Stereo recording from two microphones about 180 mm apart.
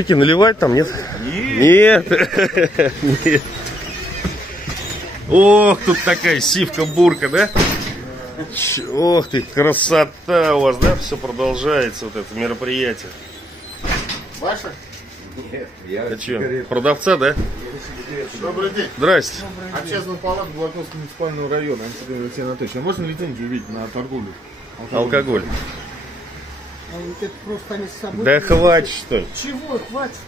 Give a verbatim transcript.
Наливать там, нет? Нет. Нет. Нет. Ох, тут такая сивка-бурка, да? Ох ты, красота у вас, да? Все продолжается, вот это мероприятие. Ваша? Нет, я... А что, продавца, да? Добрый день. Здрасте. Общественная палата Балаклавского муниципального района. Алексей Анатольевич, а можно лицензию увидеть на торговлю? Алкоголь. А вот это просто они с собой... Да хватит, что ли? Чего хватит?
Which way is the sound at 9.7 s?
5° left (ahead or behind).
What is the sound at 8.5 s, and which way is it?
Speech, 15° left (ahead or behind).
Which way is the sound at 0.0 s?
25° left (ahead or behind).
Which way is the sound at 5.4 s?
10° right (ahead or behind).